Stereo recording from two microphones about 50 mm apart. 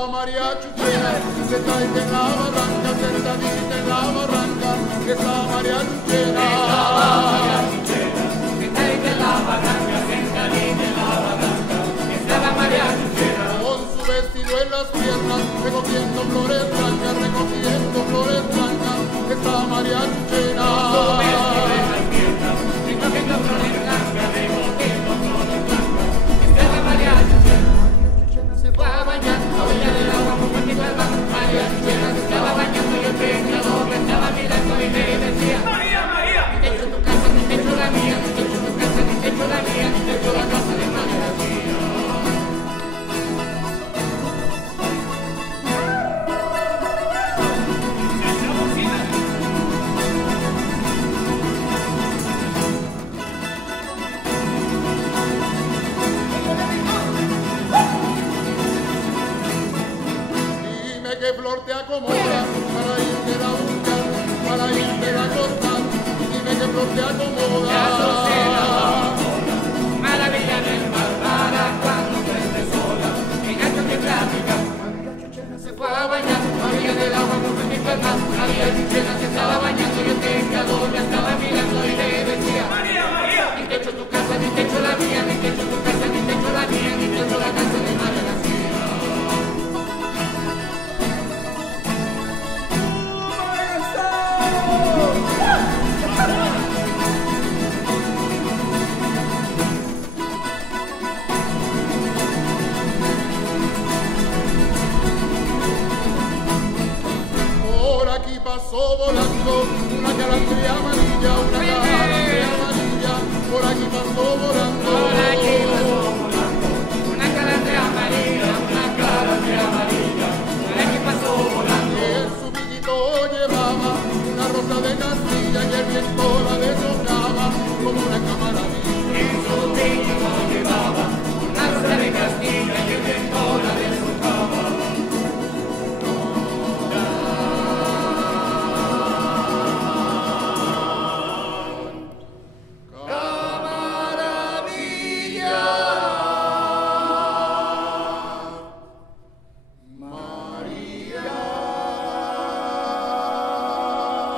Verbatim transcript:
María Chuchena, se trae en la barranca, sentadita en la barranca, está María Chuchena. Estaba María Chuchena, se trae en la barranca, sentadita en la barranca, estaba María Chuchena. Con su vestido en las piernas, recogiendo flores blancas, recogiendo flores blancas, está María Chuchena. Con su vestido en las piernas, recogiendo flores blancas, recogiendo flores blancas, estaba María Chuchena. Se fue a bañar a orilla del agua muy bonito al mar. María Chuchena se estaba bañando y el pescador me estaba mirando y me decía: María, María, ni te echo tu casa, ni te echo la mía, ni te echo tu casa, ni te echo la mía, ni te echo la casa de María Chuchena. ¿Qué flor te acomoda para irte a buscar, para irte a cortar? Dime qué flor te acomoda. La azucena, maravilla del mar, para cuando tú estés sola, en alto que plática. María Chuchena se fue a bañar, María del agua muy bonito al mar. María Chuchena se estaba bañando y el pescador la estaba mirando y le decía: María, María, ni te echo tu casa, ni te echo la mía, ni te echo tu casa, ni te echo la mía, ni te echo la casa de María Chuchena. Pasó volando una calandria amarilla, una calandria amarilla, por aquí pasó volando. Por aquí pasó volando una calandria amarilla, una calandria amarilla, por aquí pasó volando. Y en su piquito llevaba una rosa de Castilla y el viento la deshojaba como una camaradilla. En su piquito llevaba una rosa de Castilla y el viento la deshojaba.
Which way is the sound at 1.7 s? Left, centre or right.
Centre.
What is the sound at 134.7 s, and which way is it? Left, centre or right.
Music, centre.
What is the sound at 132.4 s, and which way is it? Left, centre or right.
Music, centre.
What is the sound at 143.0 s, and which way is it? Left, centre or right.
Mantra, centre.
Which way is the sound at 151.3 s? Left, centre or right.
Centre.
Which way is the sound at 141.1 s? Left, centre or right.
Left.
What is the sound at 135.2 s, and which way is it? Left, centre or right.
Music, centre.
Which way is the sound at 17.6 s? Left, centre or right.
Centre.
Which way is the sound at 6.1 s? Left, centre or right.
Centre.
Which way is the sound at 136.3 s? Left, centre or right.
Centre.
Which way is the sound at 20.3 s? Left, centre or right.
Centre.